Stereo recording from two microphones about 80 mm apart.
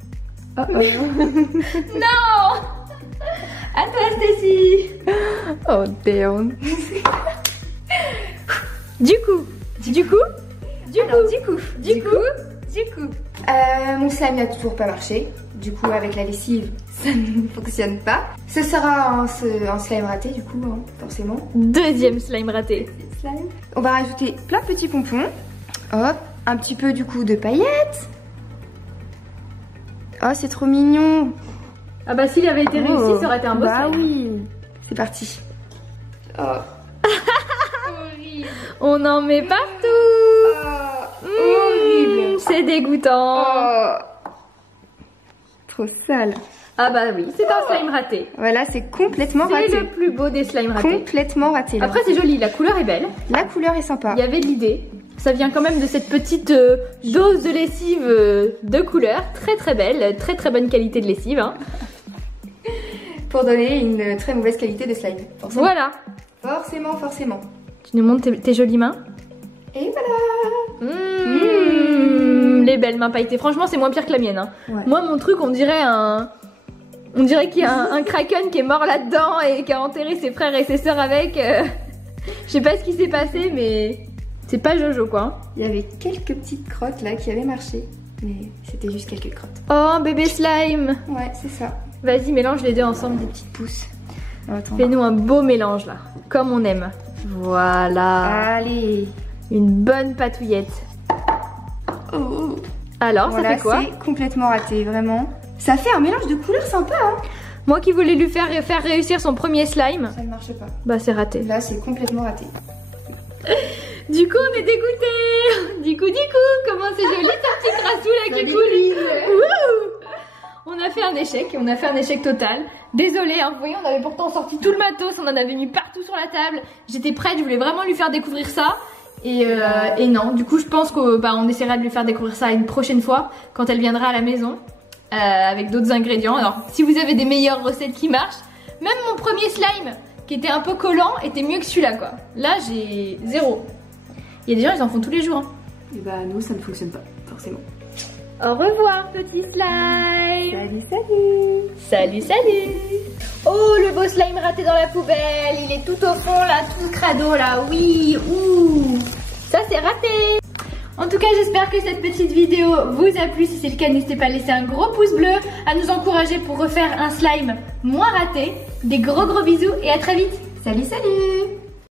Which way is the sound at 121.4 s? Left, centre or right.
Right.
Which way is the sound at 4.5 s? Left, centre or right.
Centre.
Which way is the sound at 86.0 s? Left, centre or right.
Centre.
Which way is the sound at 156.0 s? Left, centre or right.
Right.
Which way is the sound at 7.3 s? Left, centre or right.
Centre.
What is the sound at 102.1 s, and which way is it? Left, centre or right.
Music, left.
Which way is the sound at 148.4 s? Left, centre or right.
Right.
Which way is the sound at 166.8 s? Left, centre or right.
Centre.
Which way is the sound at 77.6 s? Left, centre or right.
Centre.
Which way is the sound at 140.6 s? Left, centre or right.
Centre.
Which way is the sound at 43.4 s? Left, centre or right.
Centre.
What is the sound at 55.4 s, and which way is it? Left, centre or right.
Speech, right.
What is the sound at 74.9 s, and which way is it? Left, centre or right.
A woman's voice, centre.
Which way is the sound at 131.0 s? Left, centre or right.
Centre.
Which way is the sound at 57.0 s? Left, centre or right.
Centre.